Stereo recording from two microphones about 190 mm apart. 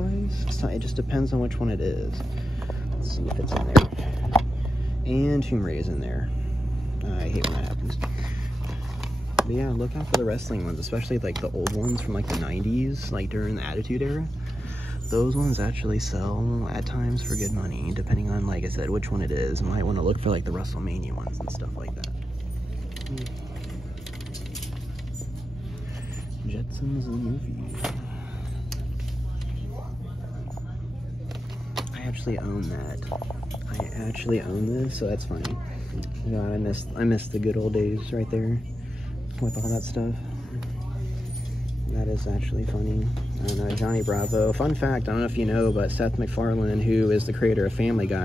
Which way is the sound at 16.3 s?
20° right (ahead or behind).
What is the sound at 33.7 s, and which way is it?
Speech, centre (ahead or behind).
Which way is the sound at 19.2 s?
30° right (ahead or behind).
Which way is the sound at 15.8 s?
15° right (ahead or behind).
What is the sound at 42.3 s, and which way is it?
Speech, 5° left (ahead or behind).